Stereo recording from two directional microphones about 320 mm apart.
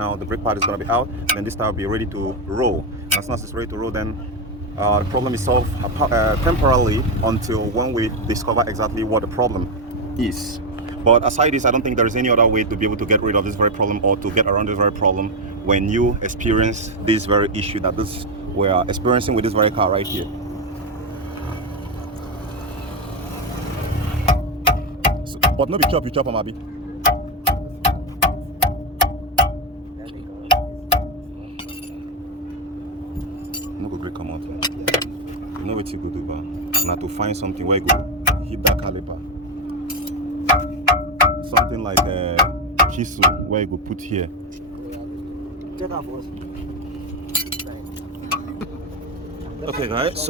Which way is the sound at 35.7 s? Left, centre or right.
Centre.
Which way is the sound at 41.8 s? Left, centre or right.
Centre.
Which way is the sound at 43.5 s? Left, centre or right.
Right.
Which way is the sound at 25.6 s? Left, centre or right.
Centre.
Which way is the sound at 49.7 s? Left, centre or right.
Centre.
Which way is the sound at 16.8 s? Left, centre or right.
Centre.